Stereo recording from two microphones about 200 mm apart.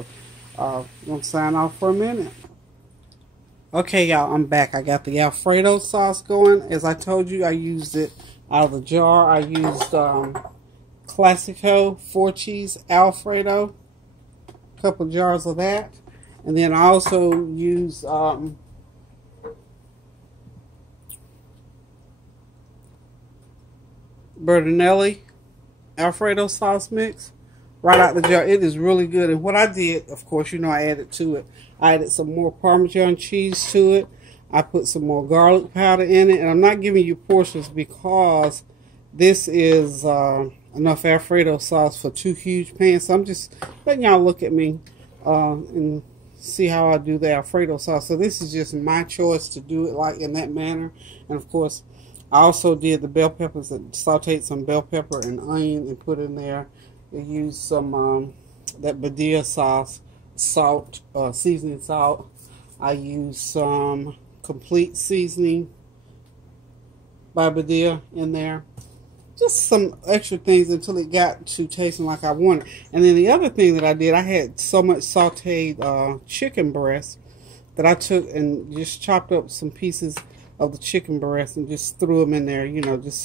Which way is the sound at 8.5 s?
40° right (ahead or behind).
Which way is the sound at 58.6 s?
35° right (ahead or behind).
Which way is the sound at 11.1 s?
40° right (ahead or behind).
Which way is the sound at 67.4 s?
30° right (ahead or behind).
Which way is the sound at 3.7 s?
Centre (ahead or behind).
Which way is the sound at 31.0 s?
30° right (ahead or behind).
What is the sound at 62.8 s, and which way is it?
Speech, 45° right (ahead or behind).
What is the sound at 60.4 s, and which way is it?
Speech, 50° right (ahead or behind).